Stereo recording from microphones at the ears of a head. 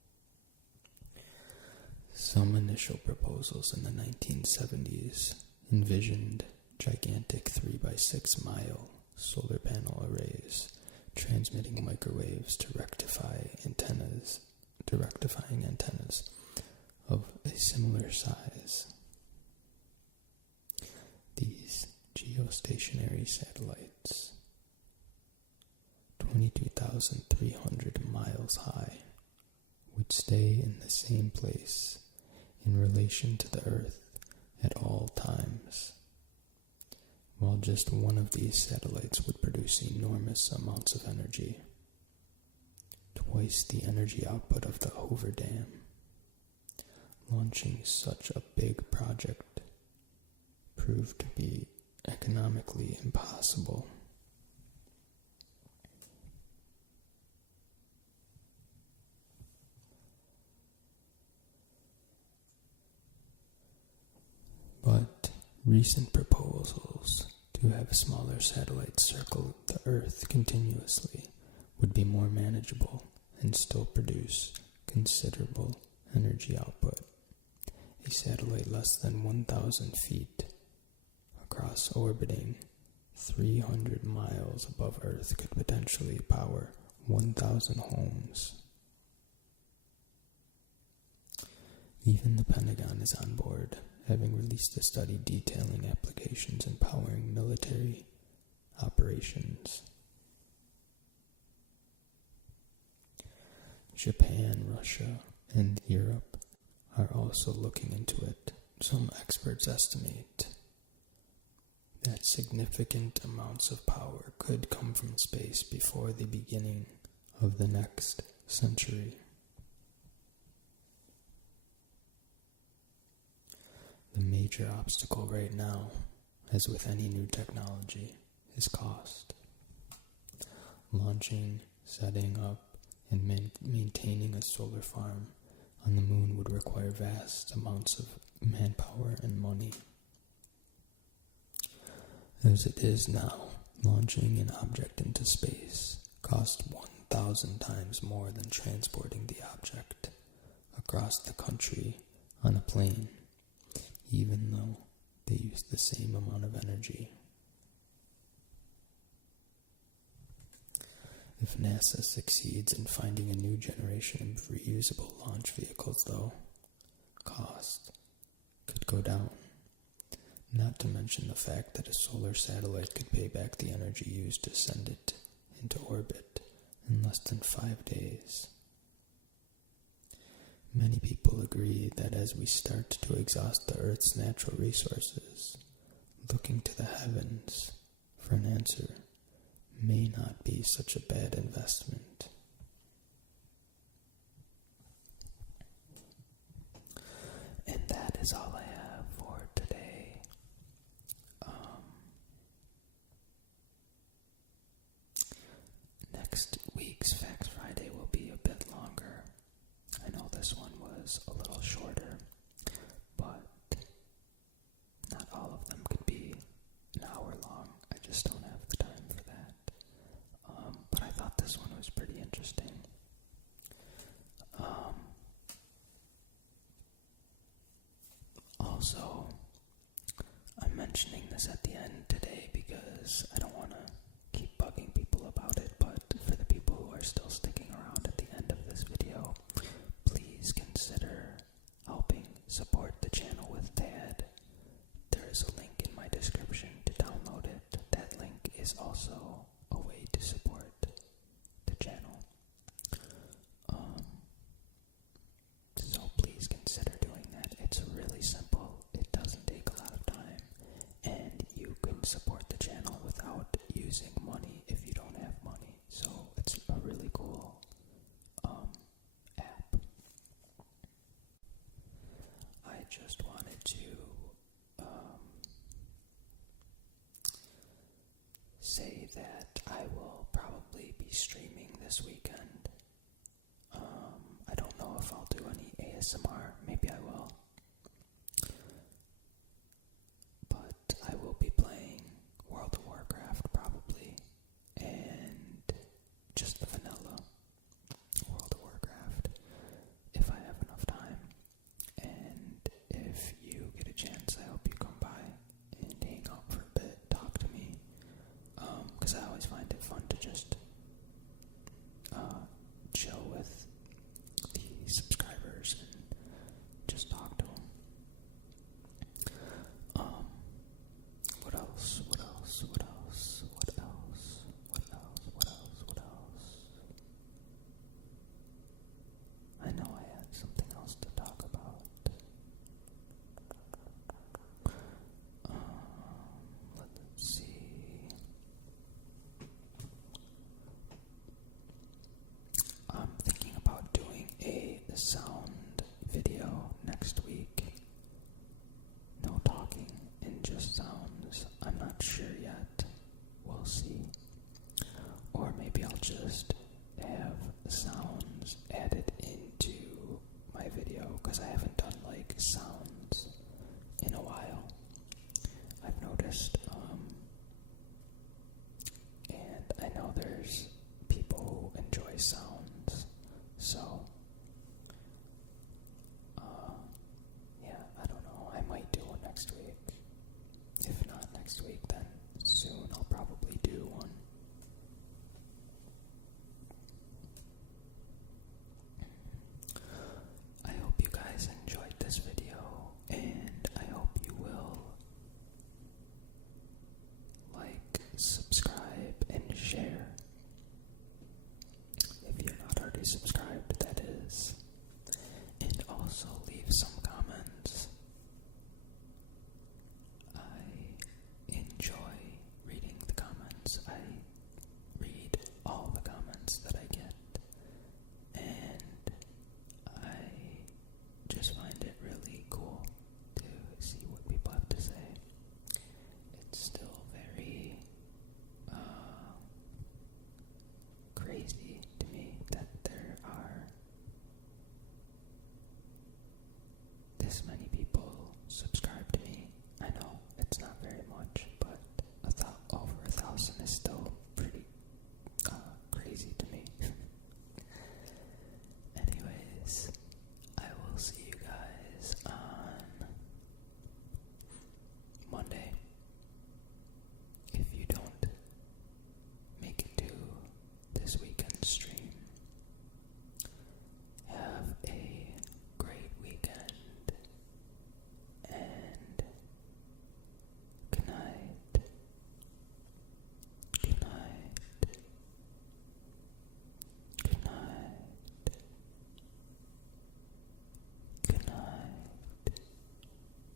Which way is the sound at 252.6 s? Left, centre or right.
Left.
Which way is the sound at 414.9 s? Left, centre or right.
Left.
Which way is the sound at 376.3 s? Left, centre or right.
Left.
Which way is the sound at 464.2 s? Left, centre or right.
Left.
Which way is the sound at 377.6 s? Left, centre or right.
Left.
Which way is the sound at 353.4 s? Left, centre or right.
Left.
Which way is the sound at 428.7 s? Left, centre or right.
Right.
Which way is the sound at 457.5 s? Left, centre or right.
Left.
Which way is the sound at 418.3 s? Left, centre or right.
Left.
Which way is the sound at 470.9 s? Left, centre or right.
Right.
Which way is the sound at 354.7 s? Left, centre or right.
Left.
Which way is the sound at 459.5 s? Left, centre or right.
Left.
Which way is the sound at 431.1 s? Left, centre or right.
Right.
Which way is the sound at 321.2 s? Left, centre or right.
Right.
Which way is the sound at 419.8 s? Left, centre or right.
Left.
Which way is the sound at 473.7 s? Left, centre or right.
Left.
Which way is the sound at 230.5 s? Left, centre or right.
Left.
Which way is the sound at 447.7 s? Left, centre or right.
Left.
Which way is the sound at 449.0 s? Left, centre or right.
Left.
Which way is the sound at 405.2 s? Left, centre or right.
Left.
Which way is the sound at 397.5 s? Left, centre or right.
Right.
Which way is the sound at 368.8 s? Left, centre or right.
Left.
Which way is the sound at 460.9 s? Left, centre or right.
Left.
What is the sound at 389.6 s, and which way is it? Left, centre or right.
Whispering, left.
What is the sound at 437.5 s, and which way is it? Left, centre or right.
Whispering, right.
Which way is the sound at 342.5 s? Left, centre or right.
Left.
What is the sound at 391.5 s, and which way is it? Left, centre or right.
Whispering, left.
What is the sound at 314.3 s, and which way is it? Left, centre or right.
Whispering, right.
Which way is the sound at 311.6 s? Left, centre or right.
Right.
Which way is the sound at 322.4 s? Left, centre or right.
Right.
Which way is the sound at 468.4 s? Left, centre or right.
Right.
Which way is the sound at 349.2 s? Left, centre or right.
Left.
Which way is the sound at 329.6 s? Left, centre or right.
Right.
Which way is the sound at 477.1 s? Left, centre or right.
Right.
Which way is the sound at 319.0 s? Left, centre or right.
Right.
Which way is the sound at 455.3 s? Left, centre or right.
Left.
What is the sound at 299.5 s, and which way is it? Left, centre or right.
Whispering, right.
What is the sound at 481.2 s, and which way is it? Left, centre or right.
Whispering, left.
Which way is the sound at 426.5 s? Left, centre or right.
Right.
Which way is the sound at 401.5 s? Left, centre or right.
Right.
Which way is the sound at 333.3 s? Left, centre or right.
Right.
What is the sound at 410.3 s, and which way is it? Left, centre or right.
Whispering, left.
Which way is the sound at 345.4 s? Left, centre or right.
Left.